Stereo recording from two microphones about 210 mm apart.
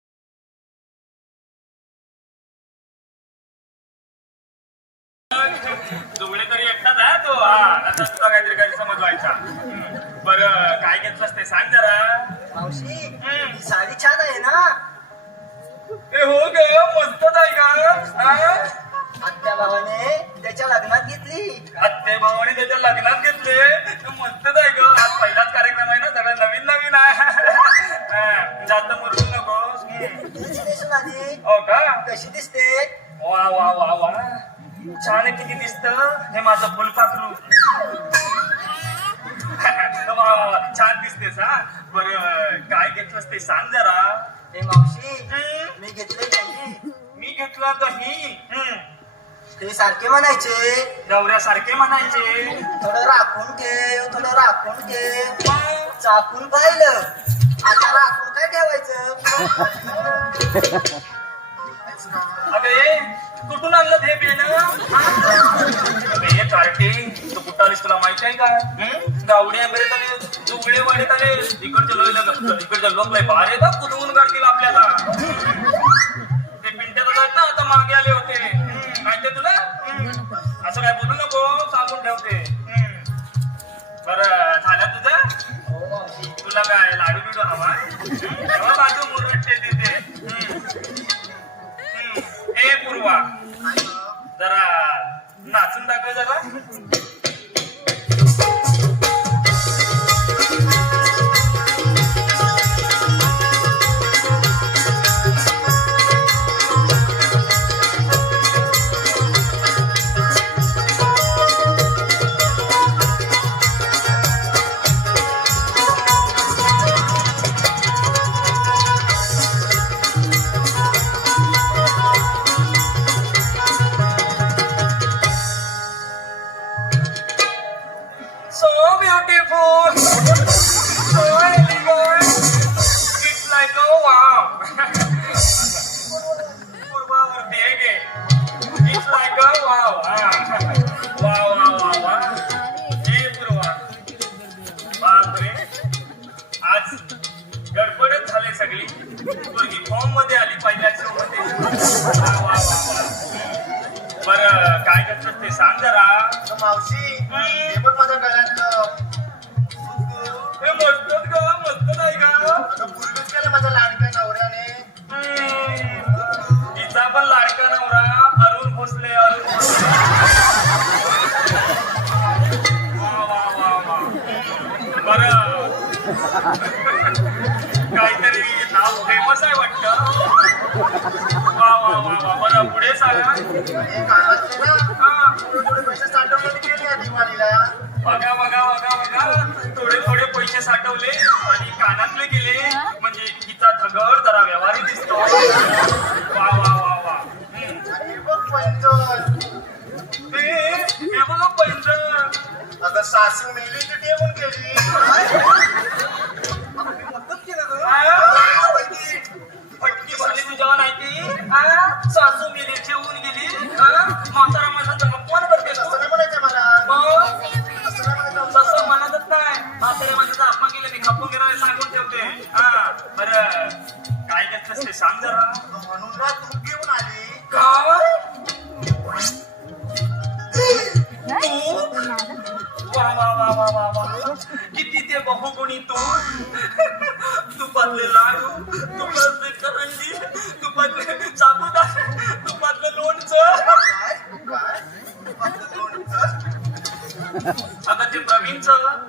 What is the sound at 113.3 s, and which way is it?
Music, 15° right (ahead or behind).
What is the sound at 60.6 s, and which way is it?
A man's voice, 15° right (ahead or behind).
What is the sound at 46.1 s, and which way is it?
A man's voice, 15° right (ahead or behind).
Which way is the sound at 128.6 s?
15° right (ahead or behind).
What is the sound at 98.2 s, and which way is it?
Music, centre (ahead or behind).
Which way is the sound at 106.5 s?
15° right (ahead or behind).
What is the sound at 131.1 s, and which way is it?
Music, 15° right (ahead or behind).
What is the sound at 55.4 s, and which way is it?
Music, 30° left (ahead or behind).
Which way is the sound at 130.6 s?
Centre (ahead or behind).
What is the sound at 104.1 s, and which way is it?
Music, 15° right (ahead or behind).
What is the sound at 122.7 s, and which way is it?
Music, 15° right (ahead or behind).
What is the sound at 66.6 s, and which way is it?
A man's voice, 15° right (ahead or behind).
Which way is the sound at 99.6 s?
15° right (ahead or behind).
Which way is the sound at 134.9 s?
15° right (ahead or behind).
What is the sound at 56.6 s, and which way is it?
A man's voice, 15° right (ahead or behind).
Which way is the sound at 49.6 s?
15° right (ahead or behind).